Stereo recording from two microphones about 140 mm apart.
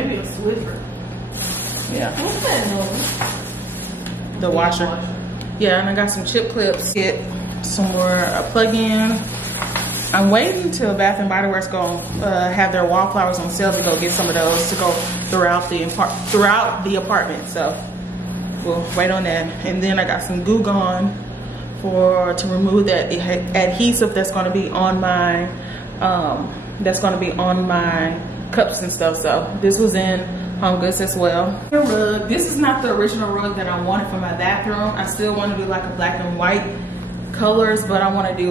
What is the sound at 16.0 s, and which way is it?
A woman's voice, 15° left (ahead or behind).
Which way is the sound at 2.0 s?
15° left (ahead or behind).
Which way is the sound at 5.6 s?
20° left (ahead or behind).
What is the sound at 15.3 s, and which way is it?
A woman's voice, 30° left (ahead or behind).